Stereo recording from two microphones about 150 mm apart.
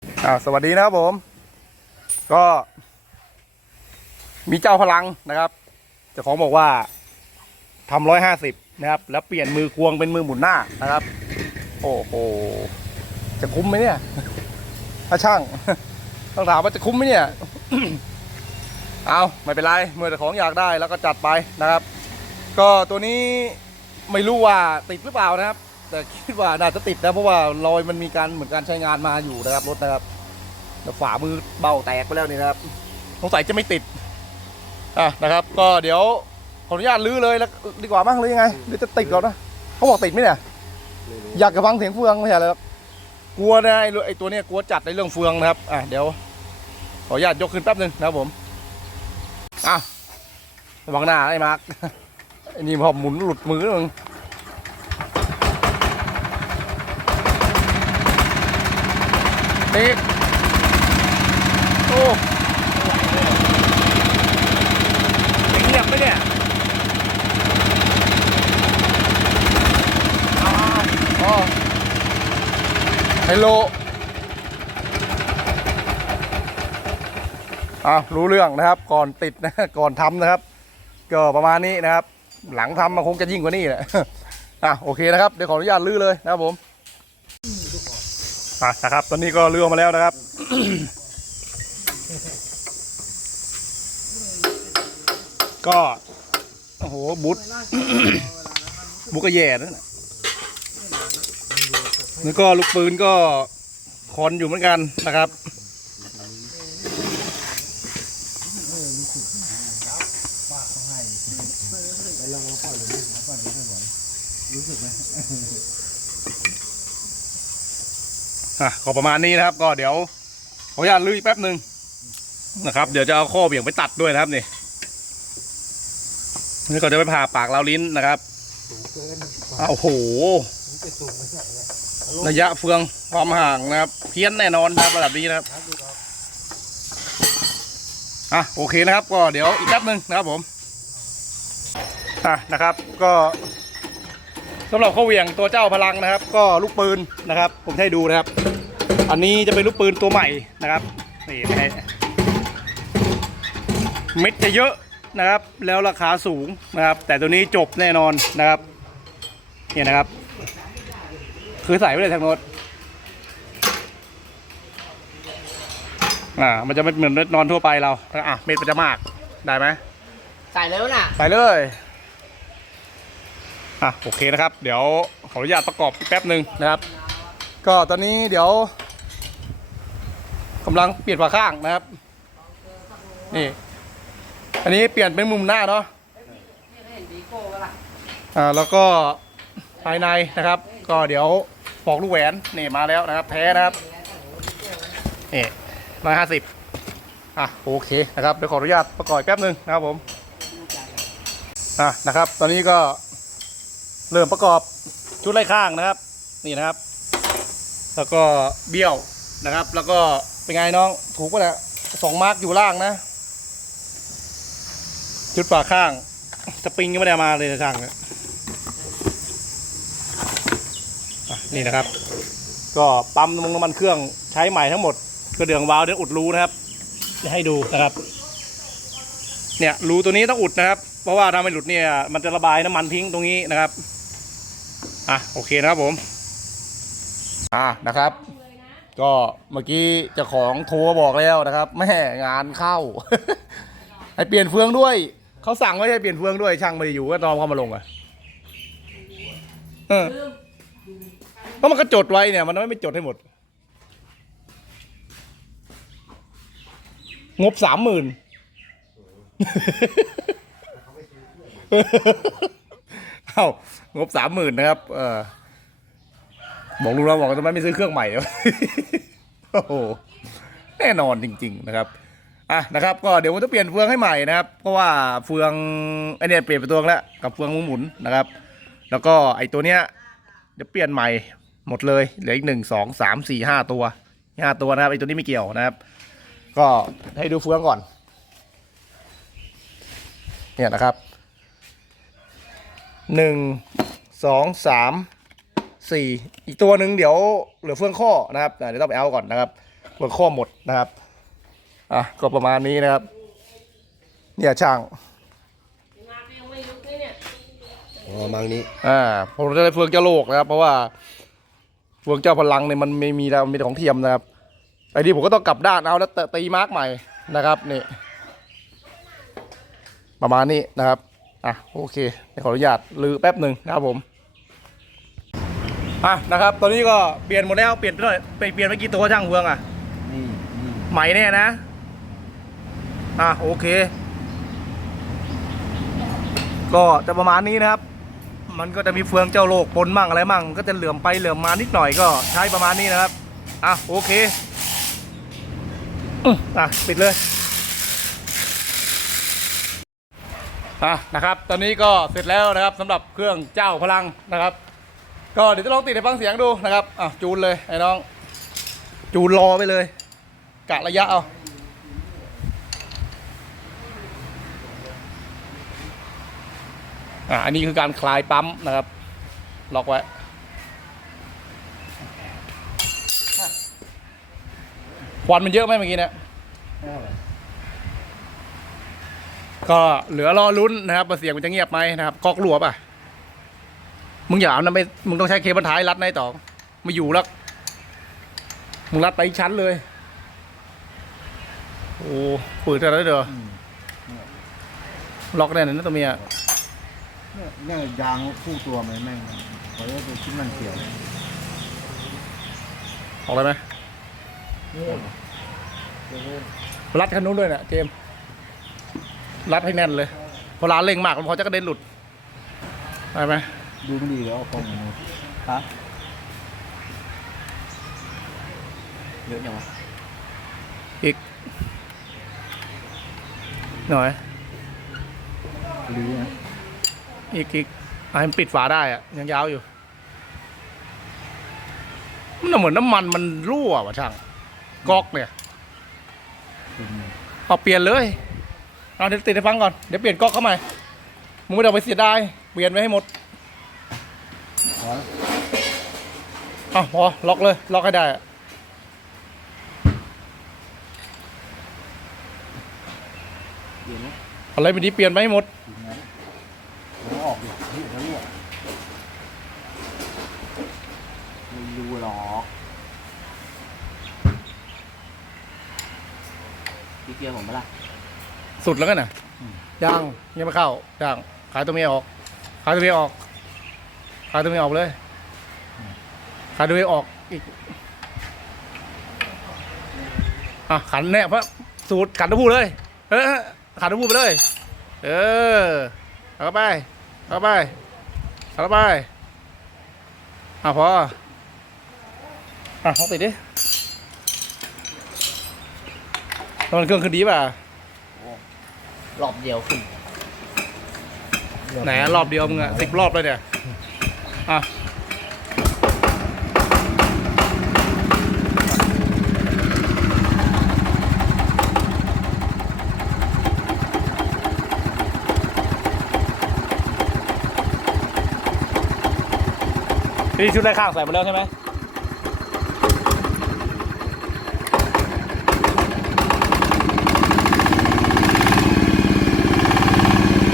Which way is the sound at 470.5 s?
5° right (ahead or behind).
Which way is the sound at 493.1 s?
10° left (ahead or behind).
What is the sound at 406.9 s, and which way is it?
Speech, 20° right (ahead or behind).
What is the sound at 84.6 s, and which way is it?
Speech, 20° left (ahead or behind).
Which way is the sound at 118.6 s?
10° right (ahead or behind).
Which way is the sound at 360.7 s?
Centre (ahead or behind).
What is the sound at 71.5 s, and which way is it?
Vehicle, 25° left (ahead or behind).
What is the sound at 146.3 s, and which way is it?
Speech, 25° left (ahead or behind).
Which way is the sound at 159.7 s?
15° left (ahead or behind).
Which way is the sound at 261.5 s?
55° left (ahead or behind).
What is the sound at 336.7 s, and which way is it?
Speech, 15° left (ahead or behind).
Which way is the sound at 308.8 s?
Centre (ahead or behind).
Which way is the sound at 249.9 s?
45° left (ahead or behind).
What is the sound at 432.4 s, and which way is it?
Speech, centre (ahead or behind).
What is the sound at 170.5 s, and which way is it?
Speech, 25° left (ahead or behind).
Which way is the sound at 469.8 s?
20° right (ahead or behind).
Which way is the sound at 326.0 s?
15° left (ahead or behind).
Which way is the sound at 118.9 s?
10° left (ahead or behind).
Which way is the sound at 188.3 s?
5° right (ahead or behind).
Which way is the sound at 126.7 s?
5° left (ahead or behind).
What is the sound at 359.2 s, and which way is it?
Speech, 20° left (ahead or behind).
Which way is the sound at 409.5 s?
15° right (ahead or behind).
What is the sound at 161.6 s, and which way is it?
A man's voice, 10° left (ahead or behind).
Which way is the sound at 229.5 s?
Centre (ahead or behind).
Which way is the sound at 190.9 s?
15° left (ahead or behind).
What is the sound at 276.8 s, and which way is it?
Speech, 5° left (ahead or behind).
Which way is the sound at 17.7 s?
30° left (ahead or behind).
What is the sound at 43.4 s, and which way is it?
Speech, 15° left (ahead or behind).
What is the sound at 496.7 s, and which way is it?
Speech, 15° left (ahead or behind).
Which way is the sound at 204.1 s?
20° left (ahead or behind).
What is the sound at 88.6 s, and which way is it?
Speech, 15° left (ahead or behind).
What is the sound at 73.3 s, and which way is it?
Speech, 5° left (ahead or behind).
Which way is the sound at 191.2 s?
30° left (ahead or behind).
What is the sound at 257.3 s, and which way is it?
Speech, 50° left (ahead or behind).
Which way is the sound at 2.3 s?
20° left (ahead or behind).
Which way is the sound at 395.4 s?
15° right (ahead or behind).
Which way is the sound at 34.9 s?
5° right (ahead or behind).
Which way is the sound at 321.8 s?
25° left (ahead or behind).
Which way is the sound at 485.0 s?
Centre (ahead or behind).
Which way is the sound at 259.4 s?
60° left (ahead or behind).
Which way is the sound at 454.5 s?
10° left (ahead or behind).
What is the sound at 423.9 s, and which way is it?
Speech, 20° right (ahead or behind).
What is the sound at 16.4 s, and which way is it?
Speech, 30° left (ahead or behind).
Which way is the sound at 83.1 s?
Centre (ahead or behind).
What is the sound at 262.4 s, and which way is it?
Speech, 30° left (ahead or behind).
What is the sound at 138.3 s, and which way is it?
Speech, 10° left (ahead or behind).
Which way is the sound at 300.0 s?
30° left (ahead or behind).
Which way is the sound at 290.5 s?
25° left (ahead or behind).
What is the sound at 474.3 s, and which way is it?
Speech, 5° right (ahead or behind).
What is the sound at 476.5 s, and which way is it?
Speech, 5° right (ahead or behind).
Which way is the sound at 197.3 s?
25° left (ahead or behind).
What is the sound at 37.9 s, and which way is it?
A man's voice, 15° left (ahead or behind).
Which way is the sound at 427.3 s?
20° right (ahead or behind).